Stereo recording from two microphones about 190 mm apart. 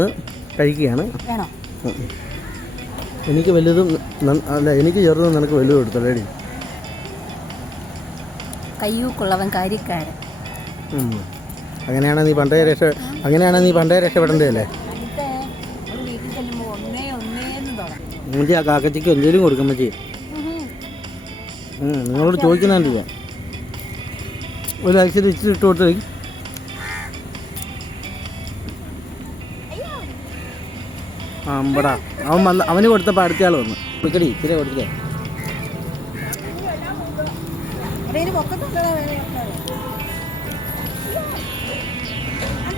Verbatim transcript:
കഴിക്കുകയാണ്. എനിക്ക് വലുതും അല്ല, എനിക്ക് ചെറുതും നിനക്ക് വലുതും എടുത്തല്ലേടി. കയ്യൂക്കുള്ളവൻ കാര്യക്കാരൻ. അങ്ങനെയാണോ നീ പണ്ടേ രക്ഷ അങ്ങനെയാണോ നീ പണ്ടേ രക്ഷപ്പെടേണ്ടതല്ലേ? എനിക്ക് ആ കാക്കച്ചിക്ക് എന്തെങ്കിലും കൊടുക്കാൻ പറ്റി. നിങ്ങളോട് ചോദിക്കുന്നുണ്ട്. ഒരു ഐശ്വര്യം ഇച്ചിരി ഇട്ട് കൊടുത്ത് അമ്പടാ. അവൻ വന്ന് അവന് കൊടുത്തപ്പോൾ അടുത്തയാൾ വന്നു. കൊടുക്കടി ഇച്ചിരി കൊടുത്തില്ലേ?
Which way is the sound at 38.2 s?
50° left (ahead or behind).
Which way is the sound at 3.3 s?
25° left (ahead or behind).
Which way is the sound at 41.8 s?
25° right (ahead or behind).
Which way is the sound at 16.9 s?
20° left (ahead or behind).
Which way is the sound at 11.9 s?
20° left (ahead or behind).